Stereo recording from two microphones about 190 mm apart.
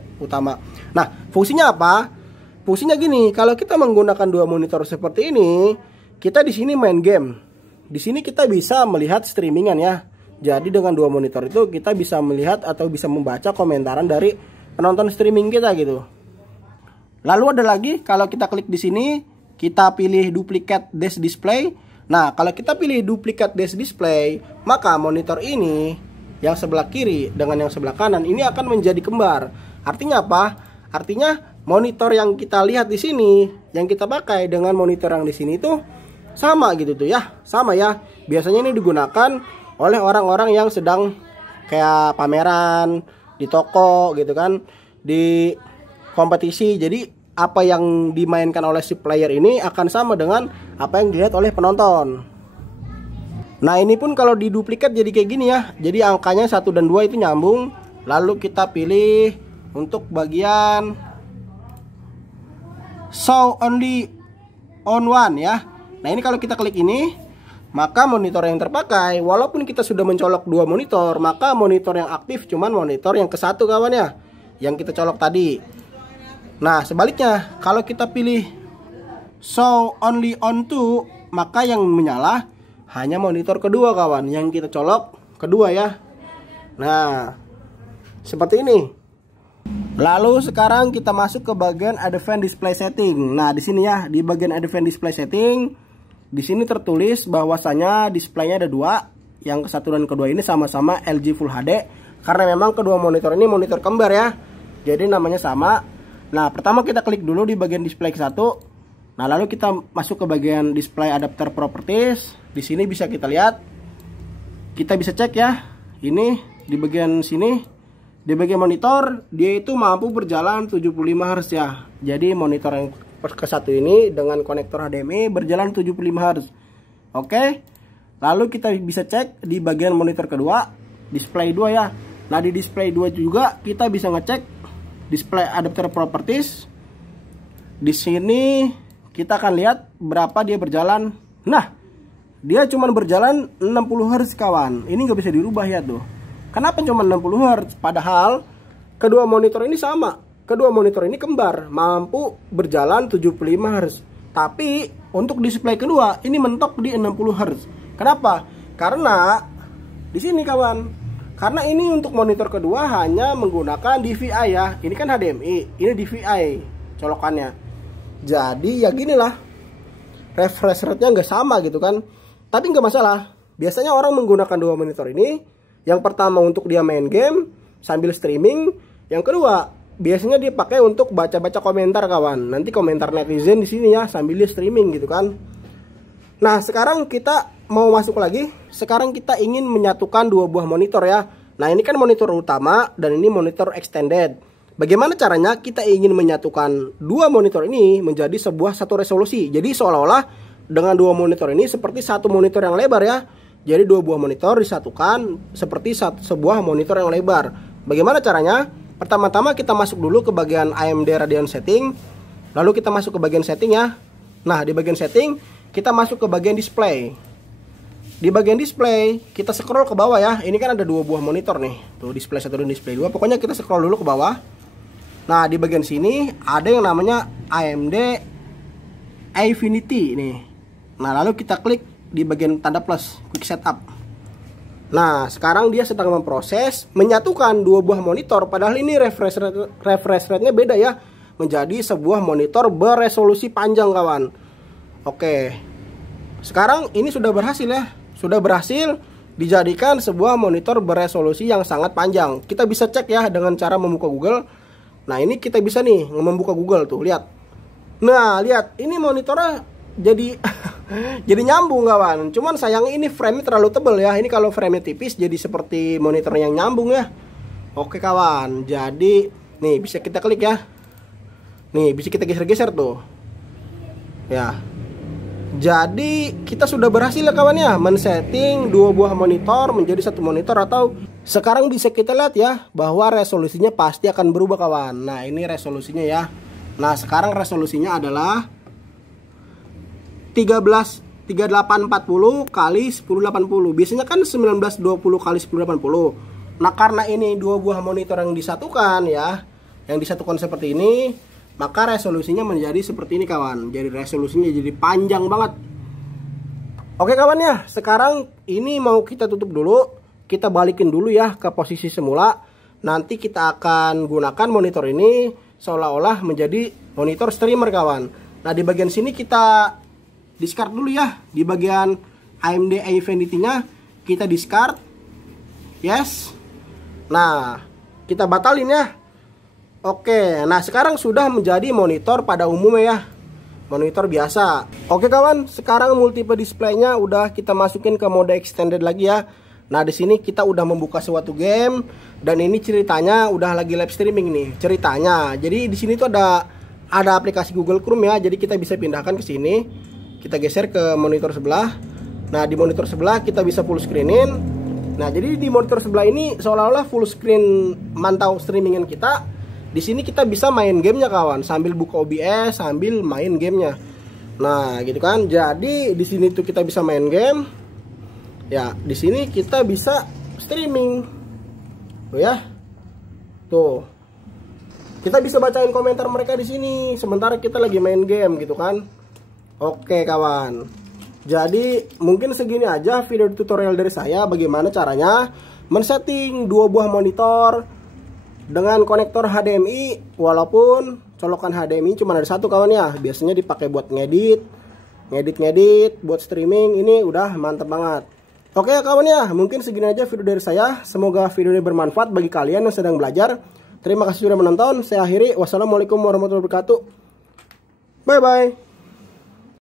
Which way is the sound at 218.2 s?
5° right (ahead or behind).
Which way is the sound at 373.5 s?
10° left (ahead or behind).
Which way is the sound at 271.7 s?
Centre (ahead or behind).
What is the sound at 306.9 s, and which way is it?
Speech, 10° left (ahead or behind).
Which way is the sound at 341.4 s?
Centre (ahead or behind).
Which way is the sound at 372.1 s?
20° left (ahead or behind).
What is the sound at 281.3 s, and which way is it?
Speech, 20° left (ahead or behind).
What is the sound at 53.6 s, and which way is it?
Speech, 15° left (ahead or behind).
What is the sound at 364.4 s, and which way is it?
Speech, centre (ahead or behind).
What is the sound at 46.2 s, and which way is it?
Speech, 5° right (ahead or behind).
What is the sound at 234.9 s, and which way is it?
Speech, centre (ahead or behind).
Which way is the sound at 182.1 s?
5° left (ahead or behind).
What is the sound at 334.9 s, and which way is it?
Speech, 15° left (ahead or behind).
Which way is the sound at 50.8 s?
15° right (ahead or behind).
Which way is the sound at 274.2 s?
Centre (ahead or behind).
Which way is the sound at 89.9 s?
25° left (ahead or behind).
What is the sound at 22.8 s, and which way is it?
A man's voice, centre (ahead or behind).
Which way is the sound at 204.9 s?
5° right (ahead or behind).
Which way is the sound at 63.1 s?
Centre (ahead or behind).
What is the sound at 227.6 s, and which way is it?
Speech, 5° left (ahead or behind).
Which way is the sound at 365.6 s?
20° left (ahead or behind).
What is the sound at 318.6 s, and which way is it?
Speech, 5° left (ahead or behind).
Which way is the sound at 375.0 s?
15° left (ahead or behind).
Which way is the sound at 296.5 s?
5° left (ahead or behind).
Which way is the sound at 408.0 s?
15° left (ahead or behind).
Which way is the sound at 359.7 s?
5° right (ahead or behind).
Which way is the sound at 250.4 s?
Centre (ahead or behind).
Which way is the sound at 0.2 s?
Centre (ahead or behind).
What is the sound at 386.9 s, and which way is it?
A man's voice, 15° left (ahead or behind).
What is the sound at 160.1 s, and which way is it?
A woman's voice, 10° left (ahead or behind).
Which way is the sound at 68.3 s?
Centre (ahead or behind).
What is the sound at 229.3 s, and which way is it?
Speech, centre (ahead or behind).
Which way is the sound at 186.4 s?
15° left (ahead or behind).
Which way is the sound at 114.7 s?
5° left (ahead or behind).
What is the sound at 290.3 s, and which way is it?
Speech, 5° left (ahead or behind).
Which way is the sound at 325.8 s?
Centre (ahead or behind).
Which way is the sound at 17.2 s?
10° left (ahead or behind).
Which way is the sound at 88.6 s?
Centre (ahead or behind).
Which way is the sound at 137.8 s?
5° left (ahead or behind).